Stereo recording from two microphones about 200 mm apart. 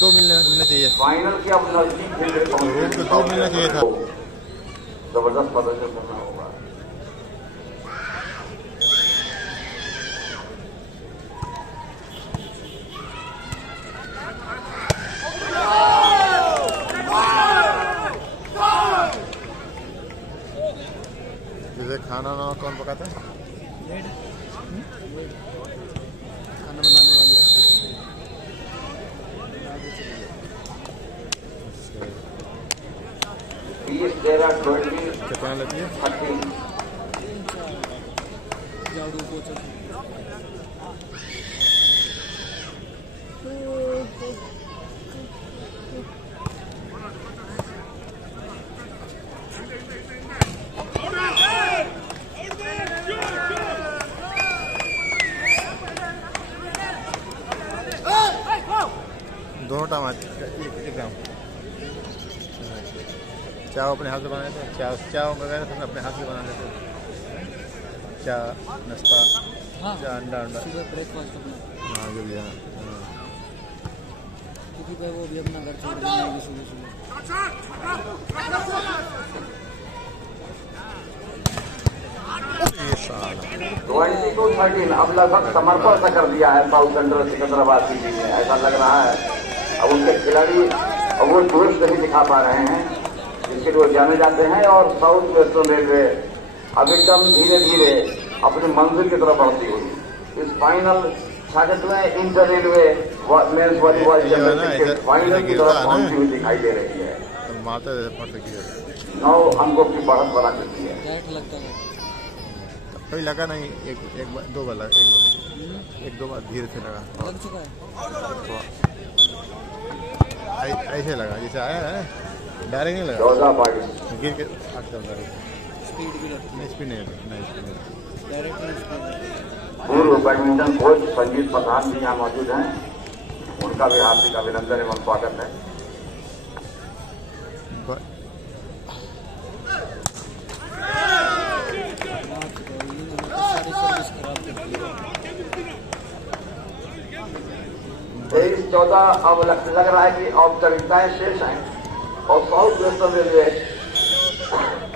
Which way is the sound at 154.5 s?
25° right (ahead or behind).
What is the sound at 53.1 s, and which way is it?
Run, 5° left (ahead or behind).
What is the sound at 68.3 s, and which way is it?
Speech, 5° right (ahead or behind).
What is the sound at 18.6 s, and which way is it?
Battle cry, 10° right (ahead or behind).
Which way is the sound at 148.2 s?
20° right (ahead or behind).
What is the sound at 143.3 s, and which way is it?
Run, 20° right (ahead or behind).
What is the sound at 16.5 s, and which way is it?
Run, 10° right (ahead or behind).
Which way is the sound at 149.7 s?
25° right (ahead or behind).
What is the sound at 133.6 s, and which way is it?
Speech, 15° left (ahead or behind).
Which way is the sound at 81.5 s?
20° right (ahead or behind).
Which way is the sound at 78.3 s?
Centre (ahead or behind).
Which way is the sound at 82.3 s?
10° right (ahead or behind).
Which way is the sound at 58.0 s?
15° right (ahead or behind).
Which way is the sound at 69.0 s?
15° right (ahead or behind).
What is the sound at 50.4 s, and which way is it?
Basketball bounce, 5° right (ahead or behind).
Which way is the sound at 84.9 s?
25° right (ahead or behind).